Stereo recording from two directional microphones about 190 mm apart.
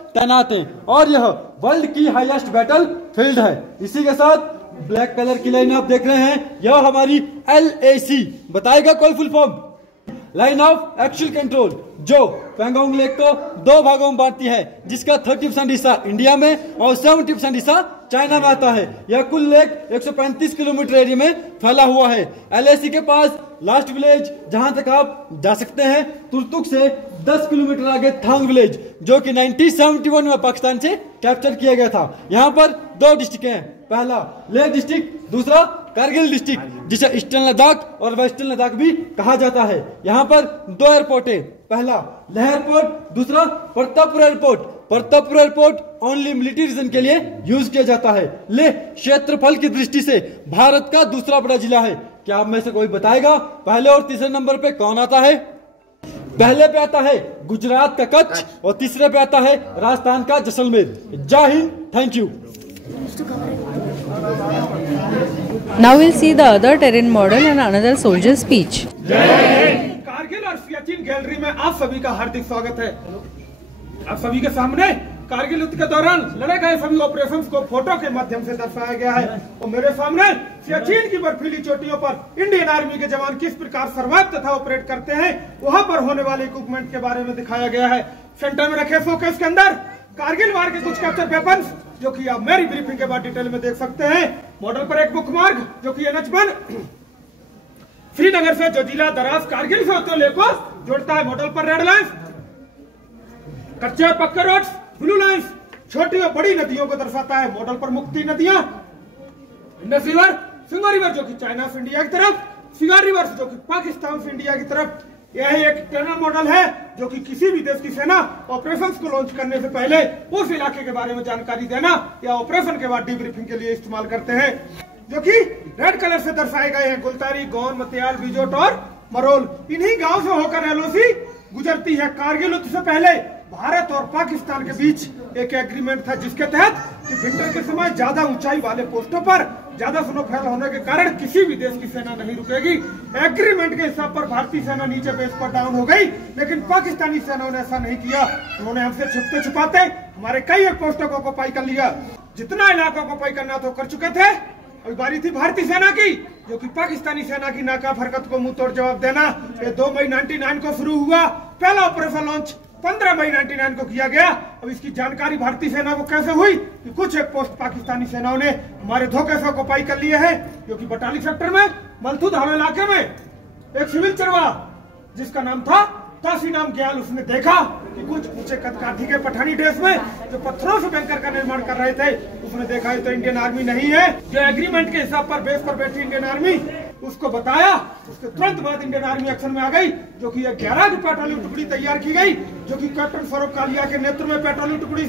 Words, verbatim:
तैनात हैं और यह वर्ल्ड की हाईएस्ट बैटल फील्ड है। इसी के साथ ब्लैक कलर की लाइन आप देख रहे हैं, यह हमारी एल ए सी बताएगा कोई full form, line of actual control, जो पैंगोंग लेक को दो भागों में बांटती है, जिसका तीस परसेंट हिस्सा इंडिया में और सत्तर परसेंट हिस्सा चाइना में आता है। यह कुल लेक एक सौ पैंतीस किलोमीटर एरिया में फैला हुआ है। एल ए सी के पास लास्ट विलेज जहां तक आप जा सकते हैं तुर्तुक से दस किलोमीटर आगे थांग विलेज, जो कि उन्नीस सौ इकहत्तर में पाकिस्तान से कैप्चर किया गया था। यहाँ पर दो डिस्ट्रिक्ट हैं, पहला लेह डिस्ट्रिक्ट, दूसरा कारगिल डिस्ट्रिक्ट, जिसे ईस्टर्न लद्दाख और वेस्टर्न लद्दाख भी कहा जाता है। यहाँ पर दो एयरपोर्ट है, पहला लेह एयरपोर्ट, दूसरा Pratappur airport. Pratappur airport only military reason के लिए यूज किया जाता है। लेह क्षेत्रफल की दृष्टि से भारत का दूसरा बड़ा जिला है। क्या आप में से कोई बताएगा पहले और तीसरे नंबर पे कौन आता है? पहले पे आता है गुजरात का कच्छ और तीसरे पे आता है राजस्थान का जैसलमेर। जय Hind, thank you. Now we'll see the other terrain model and another soldier speech. Kargil और सियाचिन गैलरी में आप सभी का हार्दिक स्वागत है। आप सभी के सामने कारगिल युद्ध के दौरान लड़े गए सभी ऑपरेशंस को फोटो के माध्यम से दर्शाया गया है और मेरे सामने सियाचिन की बर्फीली चोटियों पर इंडियन आर्मी के जवान किस प्रकार सर्वाइव तथा ऑपरेट करते हैं, वहां पर होने वाले इक्विपमेंट के बारे में दिखाया गया है। सेंटर में रखे फोकस के अंदर कारगिल वार के कुछ कैप्चर वेपन्स, जो कि आप मेरी ब्रीफिंग के बाद डिटेल में देख सकते हैं। मॉडल पर एक बुकमार्क, जो कि एन एच वन श्रीनगर से जोजिला दराज कारगिल से होते लेको जोड़ता है। मॉडल पर रेड लाइन्स, कच्चे और पक्के रोड्स, ब्लू लाइन्स छोटी और बड़ी नदियों को दर्शाता है। मॉडल पर मुक्ति नदियां, इंडस रिवर, सिंगो रिवर जो कि चाइना से इंडिया की तरफ, सिगार रिवर जो कि पाकिस्तान से इंडिया की तरफ। यह एक टनल मॉडल है जो कि किसी भी देश की सेना ऑपरेशंस को लॉन्च करने से पहले उस इलाके के बारे में जानकारी देना या ऑपरेशन के बाद डीब्रीफिंग के लिए इस्तेमाल करते हैं, जो कि रेड कलर से दर्शाए गए हैं। गुलतारी, गौन, मतियाल, बिजोट और मरोल, इन्हीं गांव से होकर एल ओ सी गुजरती है। कारगिल युद्ध से पहले भारत और पाकिस्तान के बीच एक एग्रीमेंट था, जिसके तहत कि विंटर के समय ज्यादा ऊंचाई वाले पोस्टों पर ज्यादा स्नोफॉल होने के कारण किसी भी देश की सेना नहीं रुकेगी। एग्रीमेंट के हिसाब पर भारतीय सेना नीचे बेस पर डाउन हो गई, लेकिन पाकिस्तानी सेनाओं ने ऐसा नहीं किया। उन्होंने हमसे छुपते छुपाते हमारे कई एक पोस्टों को ऑक्युपाई कर लिया। जितना इलाका ऑक्युपाई करना तो कर चुके थे। और बारी थी भारतीय सेना की, जो कि पाकिस्तानी सेना की नाकाफ हरकत को मुंह तोड़ जवाब देना। ये दो मई निन्यानवे को शुरू हुआ। पहला ऑपरेशन लॉन्च पंद्रह मई निन्यानवे को किया गया। अब इसकी जानकारी भारतीय सेना को कैसे हुई कि कुछ एक पोस्ट पाकिस्तानी सेनाओं ने हमारे धोखे से ऑक्युपाई कर लिए हैं, जो कि बटाली सेक्टर में मलथू धावे इलाके में एक सिविल चरवा जिसका नाम था तासी नाम ग्याल, उसने देखा कि कुछ ऊंचे कद काठी के पठानी ड्रेस में जो पत्थरों से बैंकर का निर्माण कर रहे थे, उसने देखा ये तो इंडियन आर्मी नहीं है। जो एग्रीमेंट के हिसाब पर बेस पर बैठी इंडियन आर्मी, उसको बताया। उसके तुरंत बाद इंडियन आर्मी एक्शन में आ गई, जो कि ग्यारह की पेट्रोलिंग टुकड़ी तैयार की गई, जो कि कैप्टन सौरभ कालिया के नेतृत्व में पेट्रोलिंग टुकड़ी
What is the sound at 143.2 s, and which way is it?
A man's voice, 10° right (ahead or behind).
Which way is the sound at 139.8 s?
5° right (ahead or behind).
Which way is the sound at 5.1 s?
35° left (ahead or behind).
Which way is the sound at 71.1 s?
5° right (ahead or behind).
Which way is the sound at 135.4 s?
5° right (ahead or behind).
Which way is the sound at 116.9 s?
10° right (ahead or behind).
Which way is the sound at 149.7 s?
15° right (ahead or behind).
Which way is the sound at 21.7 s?
45° left (ahead or behind).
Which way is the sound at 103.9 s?
10° right (ahead or behind).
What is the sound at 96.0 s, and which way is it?
Speech, 15° right (ahead or behind).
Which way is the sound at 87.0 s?
5° right (ahead or behind).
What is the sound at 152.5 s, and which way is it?
A man's voice, 5° right (ahead or behind).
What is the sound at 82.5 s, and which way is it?
A man's voice, 20° right (ahead or behind).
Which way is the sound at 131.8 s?
10° right (ahead or behind).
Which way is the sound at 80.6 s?
15° right (ahead or behind).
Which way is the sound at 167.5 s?
5° right (ahead or behind).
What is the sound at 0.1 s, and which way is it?
A man's voice, 35° left (ahead or behind).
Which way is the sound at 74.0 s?
5° right (ahead or behind).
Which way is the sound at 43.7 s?
45° left (ahead or behind).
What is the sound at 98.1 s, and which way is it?
A man's voice, centre (ahead or behind).